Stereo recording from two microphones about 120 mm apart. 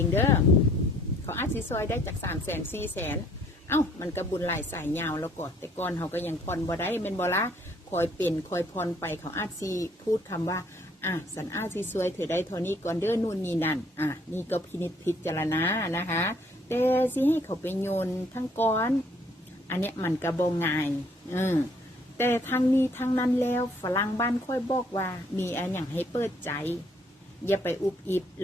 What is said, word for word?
เด้อเขาอาจสิซอยได้จากสามแสนสี่แสนเอ้ามันกระบุญหลายสายยาวแล้วก่อนแต่ก่อนเขาก็ยังผ่อนบ่ได้เป็นบ่ละคอยเป็นคอยผ่อนไปเขาอาจสิพูดคำว่าอ่ะสันอาจสิซวยเธอได้ทอนี้ก่อนเด้อนู่นนี่นั่นอ่ะนี่ก็พินิจพิจารณานะคะแต่สิให้เขาไปโยนทั้งก้อนอันเนี้ยมันกระบงง่ายเออแต่ทั้งนี้ทั้งนั้นแล้วฝรั่งบ้านค่อยบอกว่ามีอันอย่างให้เปิดใจอย่าไปอุบอิบ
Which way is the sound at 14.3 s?
20° left (ahead or behind).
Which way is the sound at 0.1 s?
20° left (ahead or behind).